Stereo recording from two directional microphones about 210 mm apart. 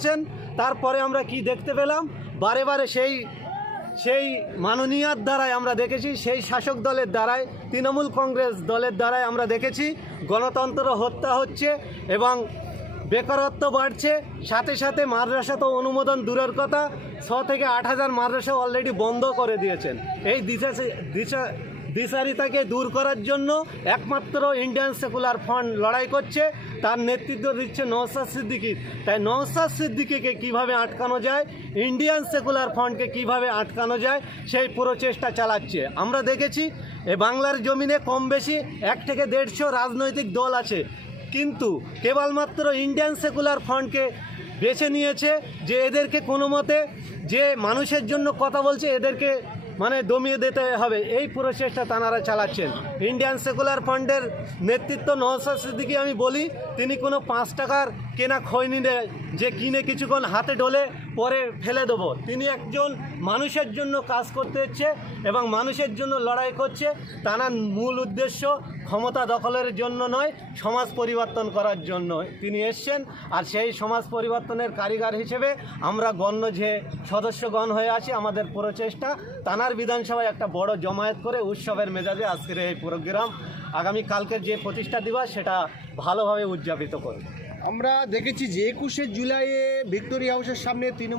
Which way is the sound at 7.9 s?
10° left (ahead or behind).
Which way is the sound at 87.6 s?
50° left (ahead or behind).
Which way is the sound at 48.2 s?
5° left (ahead or behind).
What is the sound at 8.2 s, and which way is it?
A man's voice, 25° left (ahead or behind).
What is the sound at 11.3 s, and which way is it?
A man's voice, 20° left (ahead or behind).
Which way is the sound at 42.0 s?
20° left (ahead or behind).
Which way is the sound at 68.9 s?
5° left (ahead or behind).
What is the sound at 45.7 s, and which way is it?
A man's voice, 20° left (ahead or behind).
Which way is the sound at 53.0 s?
25° left (ahead or behind).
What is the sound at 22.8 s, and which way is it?
Speech, 25° left (ahead or behind).